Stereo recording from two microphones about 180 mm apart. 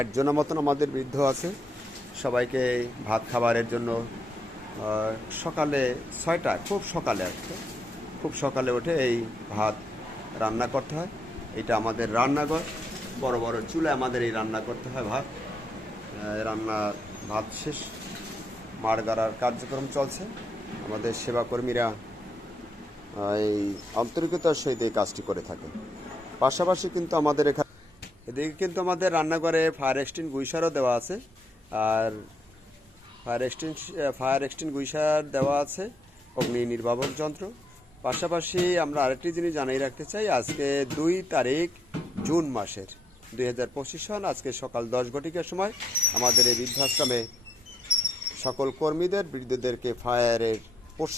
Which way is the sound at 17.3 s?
10° right (ahead or behind).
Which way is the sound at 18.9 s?
10° right (ahead or behind).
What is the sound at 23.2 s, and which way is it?
Speech, 15° right (ahead or behind).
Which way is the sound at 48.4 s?
15° right (ahead or behind).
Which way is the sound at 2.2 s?
5° right (ahead or behind).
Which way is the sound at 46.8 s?
10° right (ahead or behind).